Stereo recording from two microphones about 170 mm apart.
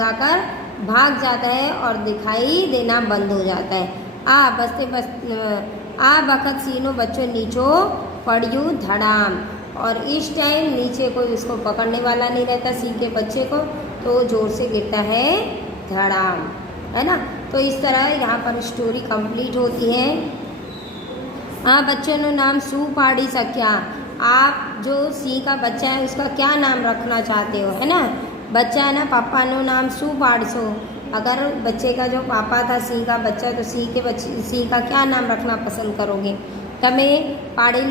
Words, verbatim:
आकर भाग जाता है और दिखाई देना बंद हो जाता है। आ बसते बस आ बखत सीनो बच्चों नीचो पड़ियों धड़ाम, और इस टाइम नीचे कोई उसको पकड़ने वाला नहीं रहता सी के बच्चे को, तो ज़ोर से गिरता है धड़ाम, है ना। तो इस तरह यहाँ पर स्टोरी कंप्लीट होती है। हाँ बच्चों ने नाम सू पाड़ी सक्या, आप जो सी का बच्चा है उसका क्या नाम रखना चाहते हो, है ना। बच्चा है ना पापा नो नाम सू पाड़सो, अगर बच्चे का जो पापा था सी का बच्चा, तो सी के बच्चे सी का क्या नाम रखना पसंद करोगे? तमें पाड़ी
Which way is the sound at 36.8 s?
25° left (ahead or behind).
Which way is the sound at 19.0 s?
20° left (ahead or behind).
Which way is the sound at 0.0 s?
20° left (ahead or behind).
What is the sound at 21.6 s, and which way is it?
A woman's voice, 25° left (ahead or behind).